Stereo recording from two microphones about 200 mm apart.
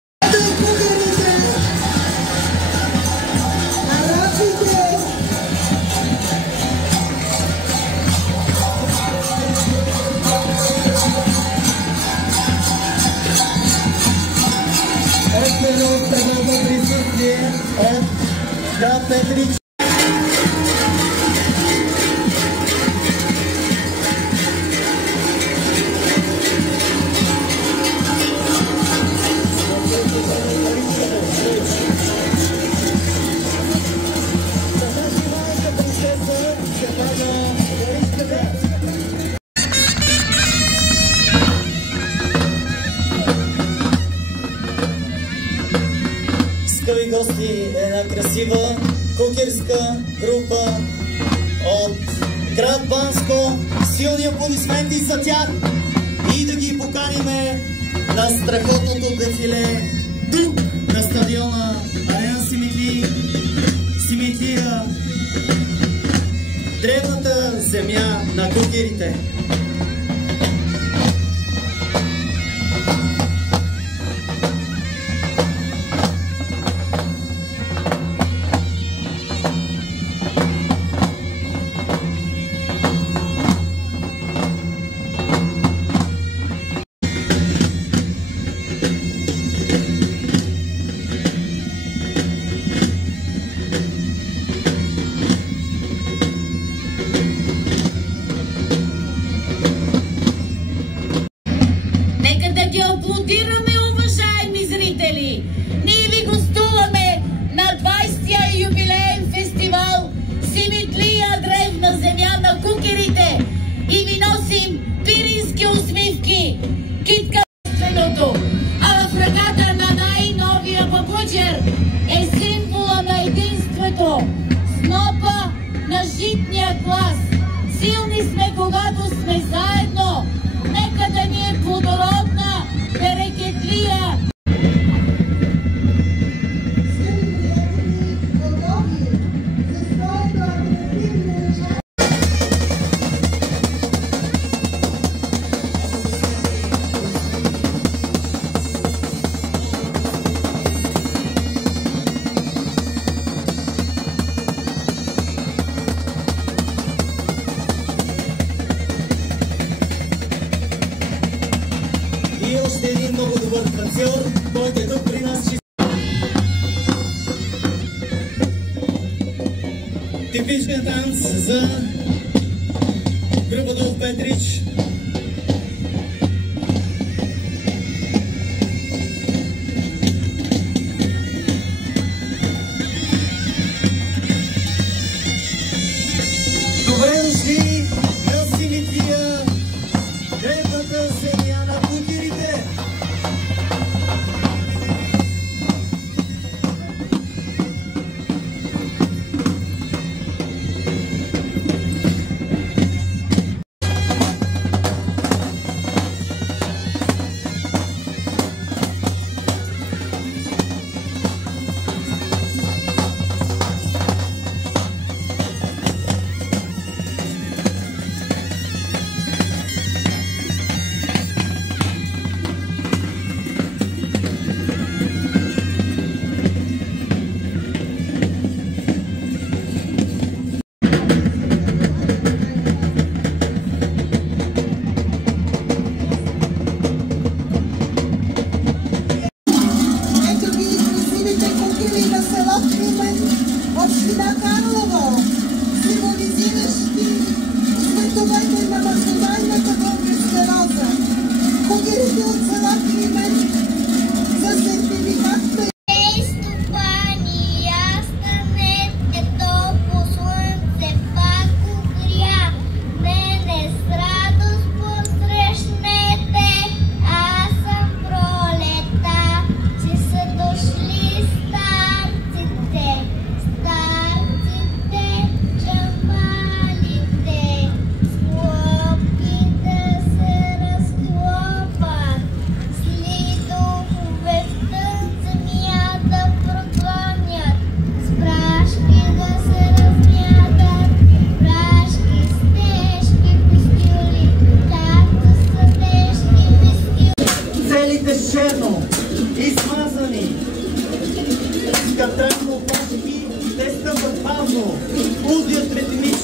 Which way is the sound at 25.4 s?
55° right (ahead or behind).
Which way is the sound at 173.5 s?
65° right (ahead or behind).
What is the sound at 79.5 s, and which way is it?
Bagpipes, 30° left (ahead or behind).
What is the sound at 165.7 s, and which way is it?
Music, 5° left (ahead or behind).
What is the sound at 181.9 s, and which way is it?
Music, 65° right (ahead or behind).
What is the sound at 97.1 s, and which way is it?
Music, 45° right (ahead or behind).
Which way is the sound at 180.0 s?
30° right (ahead or behind).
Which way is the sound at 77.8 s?
10° left (ahead or behind).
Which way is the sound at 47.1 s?
40° right (ahead or behind).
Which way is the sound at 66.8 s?
70° right (ahead or behind).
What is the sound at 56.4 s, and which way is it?
Music, 40° right (ahead or behind).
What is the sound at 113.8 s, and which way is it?
Music, 70° right (ahead or behind).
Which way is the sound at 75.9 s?
10° right (ahead or behind).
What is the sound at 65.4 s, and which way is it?
Bagpipes, 50° right (ahead or behind).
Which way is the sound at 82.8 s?
15° left (ahead or behind).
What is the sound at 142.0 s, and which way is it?
Music, 35° right (ahead or behind).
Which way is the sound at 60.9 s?
70° right (ahead or behind).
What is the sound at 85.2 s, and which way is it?
Bagpipes, 20° left (ahead or behind).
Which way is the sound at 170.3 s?
65° right (ahead or behind).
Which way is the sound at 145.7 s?
15° right (ahead or behind).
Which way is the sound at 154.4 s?
10° left (ahead or behind).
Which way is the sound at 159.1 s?
55° right (ahead or behind).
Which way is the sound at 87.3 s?
40° right (ahead or behind).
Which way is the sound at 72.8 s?
20° right (ahead or behind).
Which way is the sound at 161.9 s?
30° right (ahead or behind).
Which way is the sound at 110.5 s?
50° right (ahead or behind).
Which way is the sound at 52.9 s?
40° right (ahead or behind).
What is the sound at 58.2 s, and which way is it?
Music, 50° right (ahead or behind).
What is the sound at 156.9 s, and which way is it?
Music, 20° right (ahead or behind).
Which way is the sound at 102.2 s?
65° right (ahead or behind).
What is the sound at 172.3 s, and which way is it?
Music, 5° left (ahead or behind).